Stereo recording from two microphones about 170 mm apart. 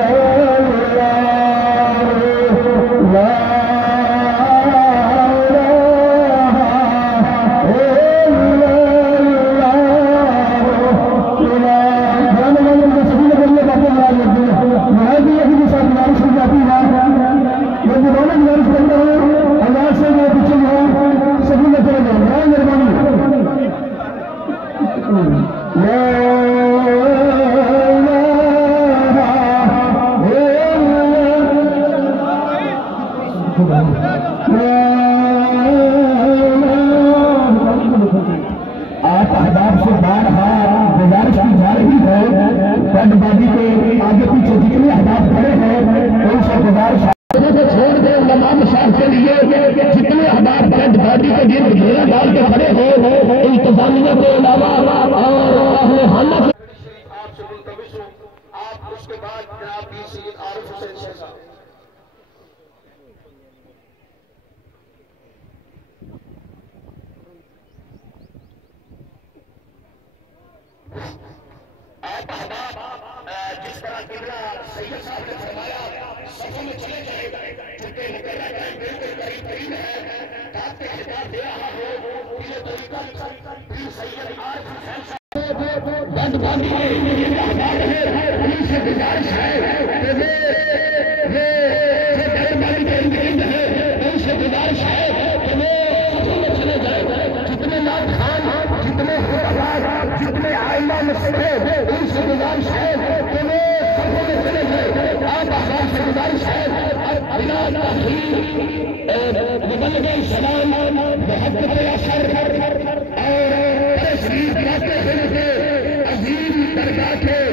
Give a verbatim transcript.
आप अहबाब से बार बार गुजारिश की जा रही है, बंदबाजी के आगे पीछे जितने अहबाब खड़े हैं उनसे गुजारिश छोड़ दे तमाम शहर के लिए जितने अहबाब बंदबाजी के दिन घेरा डाल के खड़े हैं इंतजामिया के अलावा और हालत आपसे मुल्तमिस हूं। आप उसके बाद जनाब पीर सैयद आरिफ हुसैन शेख साहब जिस तरह किबला सैयद साहब ने फरमाया सफर में चले जाए क्योंकि मुकर्रर टाइम बिल्कुल करीब करीब है आपके खिताब दे रहा हो ये तरीका पीर सैयद आरिफ हुसैन साहब बंदबाजी के ये अहबाब है उनसे गुजारिश है कि वे वे जो बंदबाजी के इंतजाम है उनसे गुजारिश है कि वे सफर में चले जाए जितने नाथ खान जितने खुदाबाद जितने आइमा मुस्तफा उनसे गुजारिश है कि वे सफर में चले जाए। आप अहबाब से गुजारिश है बिना मुबल्लिग सलाम मोहब्बत असर और तशरीफ लाते हुए अजीम दरगाह के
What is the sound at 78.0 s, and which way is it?
Speech, 55° left (ahead or behind).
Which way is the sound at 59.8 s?
15° left (ahead or behind).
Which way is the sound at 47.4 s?
60° left (ahead or behind).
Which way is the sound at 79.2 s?
65° left (ahead or behind).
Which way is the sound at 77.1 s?
60° left (ahead or behind).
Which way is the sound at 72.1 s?
40° left (ahead or behind).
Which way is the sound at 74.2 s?
55° left (ahead or behind).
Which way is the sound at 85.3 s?
25° left (ahead or behind).